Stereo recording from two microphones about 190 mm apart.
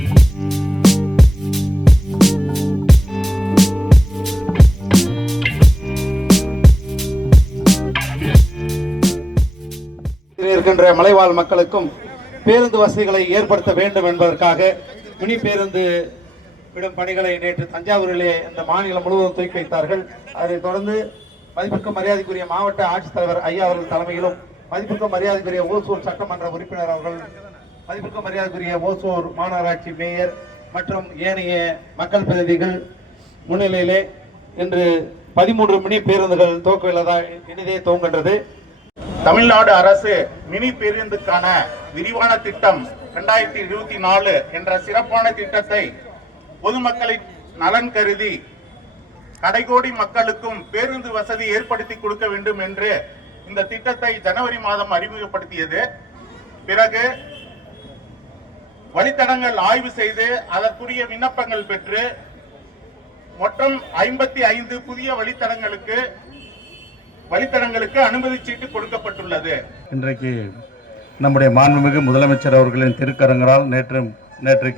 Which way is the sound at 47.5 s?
15° right (ahead or behind).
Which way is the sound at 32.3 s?
20° right (ahead or behind).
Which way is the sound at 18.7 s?
25° right (ahead or behind).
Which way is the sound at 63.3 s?
15° right (ahead or behind).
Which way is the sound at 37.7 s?
35° right (ahead or behind).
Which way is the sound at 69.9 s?
60° left (ahead or behind).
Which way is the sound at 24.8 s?
20° right (ahead or behind).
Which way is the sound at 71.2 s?
50° left (ahead or behind).